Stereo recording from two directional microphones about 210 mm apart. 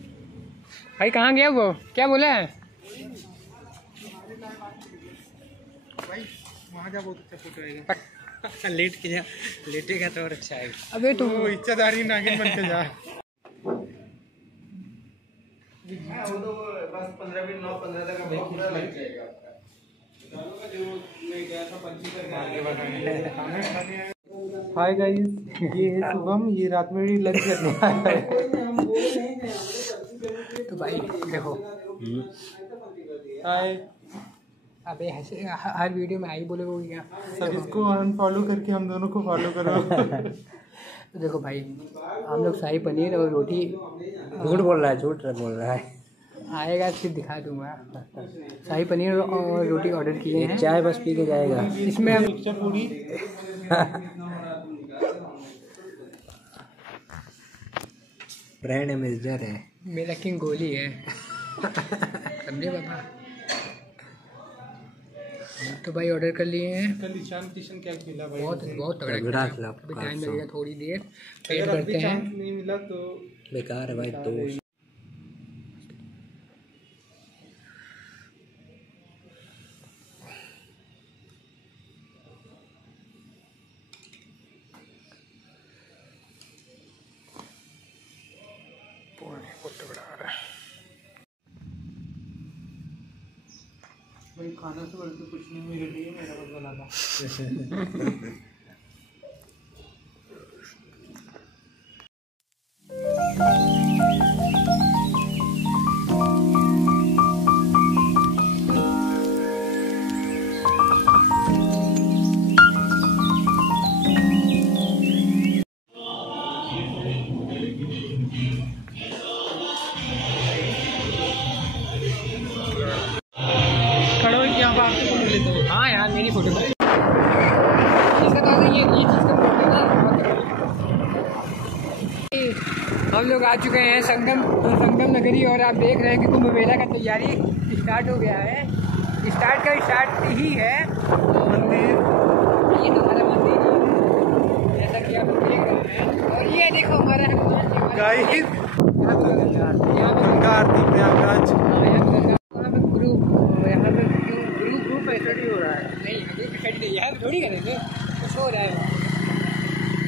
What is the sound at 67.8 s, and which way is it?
Speech, 35° right (ahead or behind).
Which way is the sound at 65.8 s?
5° left (ahead or behind).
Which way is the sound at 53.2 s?
10° left (ahead or behind).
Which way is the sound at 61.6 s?
20° left (ahead or behind).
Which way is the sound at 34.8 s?
Centre (ahead or behind).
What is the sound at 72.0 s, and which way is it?
Speech, 35° right (ahead or behind).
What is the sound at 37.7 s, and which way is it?
A man's voice, 20° right (ahead or behind).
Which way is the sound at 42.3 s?
10° left (ahead or behind).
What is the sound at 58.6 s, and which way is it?
Speech, 10° left (ahead or behind).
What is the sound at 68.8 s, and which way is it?
Speech, 5° left (ahead or behind).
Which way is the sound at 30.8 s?
10° left (ahead or behind).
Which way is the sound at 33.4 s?
25° right (ahead or behind).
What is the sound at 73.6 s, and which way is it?
A man's voice, 25° left (ahead or behind).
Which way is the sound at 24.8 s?
10° right (ahead or behind).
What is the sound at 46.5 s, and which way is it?
Speech, 10° left (ahead or behind).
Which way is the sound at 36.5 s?
5° left (ahead or behind).